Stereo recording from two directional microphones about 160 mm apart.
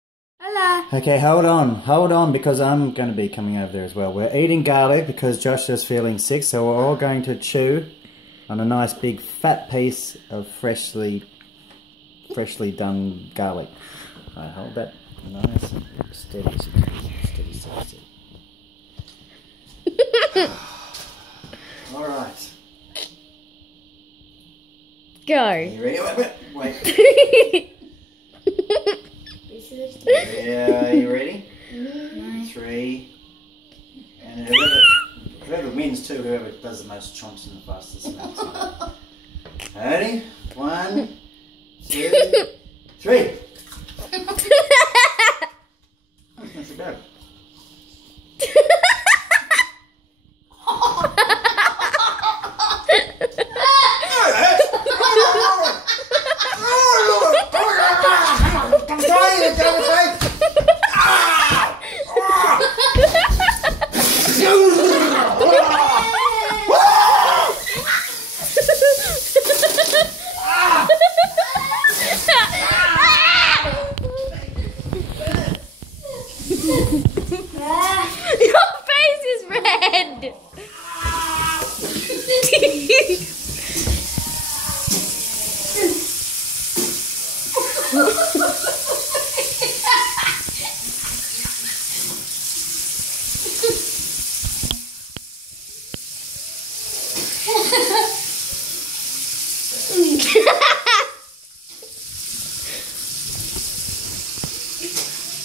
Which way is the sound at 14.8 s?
30° left (ahead or behind).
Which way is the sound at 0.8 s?
30° left (ahead or behind).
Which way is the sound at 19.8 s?
5° left (ahead or behind).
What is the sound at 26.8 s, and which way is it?
Speech, centre (ahead or behind).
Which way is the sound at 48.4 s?
Centre (ahead or behind).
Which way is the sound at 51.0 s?
Centre (ahead or behind).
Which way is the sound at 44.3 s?
5° left (ahead or behind).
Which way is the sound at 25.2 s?
5° left (ahead or behind).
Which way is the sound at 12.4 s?
25° left (ahead or behind).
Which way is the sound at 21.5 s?
Centre (ahead or behind).